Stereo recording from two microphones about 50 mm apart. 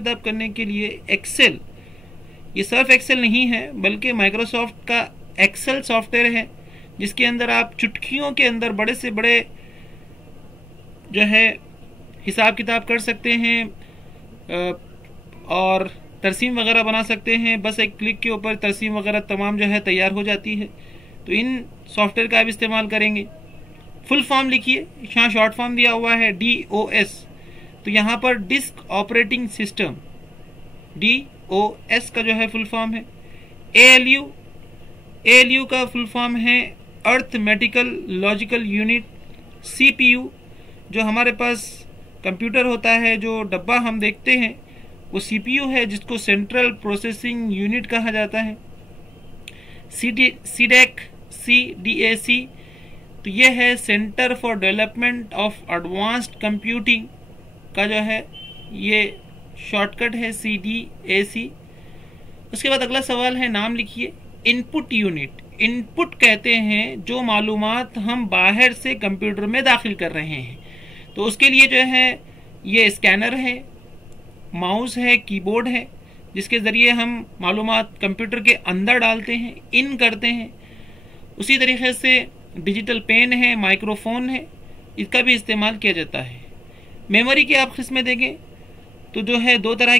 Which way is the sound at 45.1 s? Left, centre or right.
Centre.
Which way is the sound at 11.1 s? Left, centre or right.
Centre.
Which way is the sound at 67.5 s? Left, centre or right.
Centre.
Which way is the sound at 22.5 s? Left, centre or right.
Centre.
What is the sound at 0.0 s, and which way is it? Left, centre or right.
Speech, centre.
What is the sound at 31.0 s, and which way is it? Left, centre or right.
Speech, centre.